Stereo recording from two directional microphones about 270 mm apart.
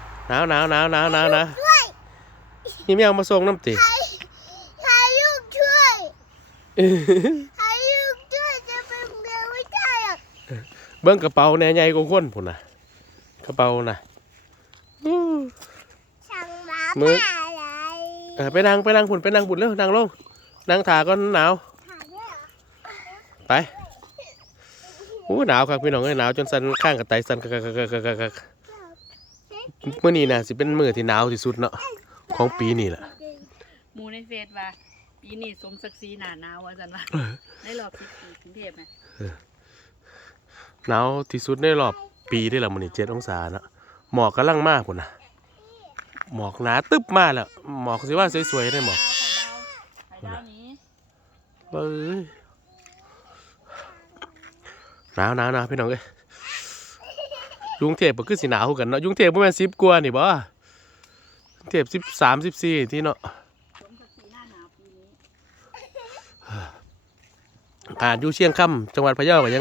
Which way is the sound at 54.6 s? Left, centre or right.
Centre.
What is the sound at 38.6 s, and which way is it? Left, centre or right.
Speech, centre.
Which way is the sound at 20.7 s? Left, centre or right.
Centre.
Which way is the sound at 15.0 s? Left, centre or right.
Centre.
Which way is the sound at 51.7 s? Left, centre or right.
Centre.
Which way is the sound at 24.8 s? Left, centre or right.
Centre.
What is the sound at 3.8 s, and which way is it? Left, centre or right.
Babbling, centre.